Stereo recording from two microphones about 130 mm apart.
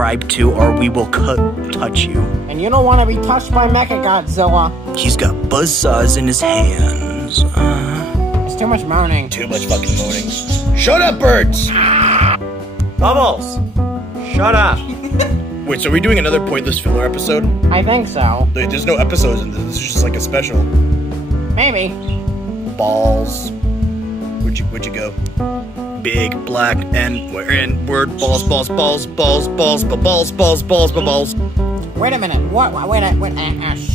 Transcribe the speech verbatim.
subscribe to, or we will touch you. And you don't want to be touched by Mechagodzilla. He's got buzzsaws in his hands. Uh, it's too much moaning. Too much fucking moaning. Shut up, birds! Bubbles! Shut up! Wait, so are we doing another pointless filler episode? I think so. There's no episodes in this. This is just like a special. Maybe. Balls. Where'd you, where'd you go? Big, black, and we're in word balls, balls, balls, balls, balls, balls, balls, balls, balls, balls. Wait a minute. What? Wait a minute. Wait, uh, uh,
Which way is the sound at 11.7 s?
55° right (ahead or behind).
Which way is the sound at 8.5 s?
65° right (ahead or behind).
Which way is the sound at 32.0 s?
70° right (ahead or behind).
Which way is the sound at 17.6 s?
45° right (ahead or behind).